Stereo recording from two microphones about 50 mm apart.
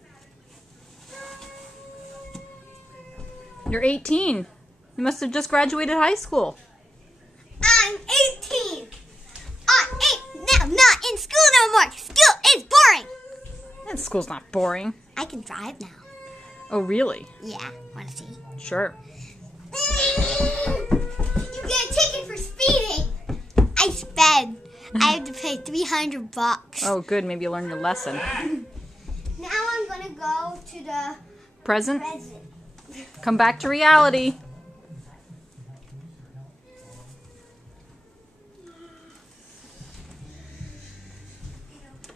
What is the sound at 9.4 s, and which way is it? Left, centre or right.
Children playing, centre.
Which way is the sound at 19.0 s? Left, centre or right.
Centre.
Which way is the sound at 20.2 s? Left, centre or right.
Centre.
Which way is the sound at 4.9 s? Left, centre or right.
Centre.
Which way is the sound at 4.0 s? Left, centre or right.
Left.